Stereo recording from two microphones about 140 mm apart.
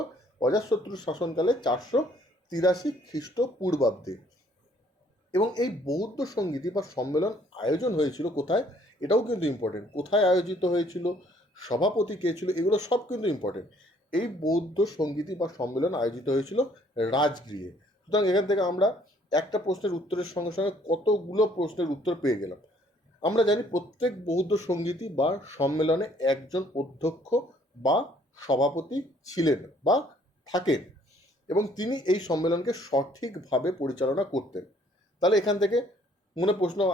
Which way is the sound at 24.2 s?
50° left (ahead or behind).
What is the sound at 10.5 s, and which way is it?
Speech, 30° left (ahead or behind).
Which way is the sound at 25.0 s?
50° left (ahead or behind).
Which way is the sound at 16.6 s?
40° left (ahead or behind).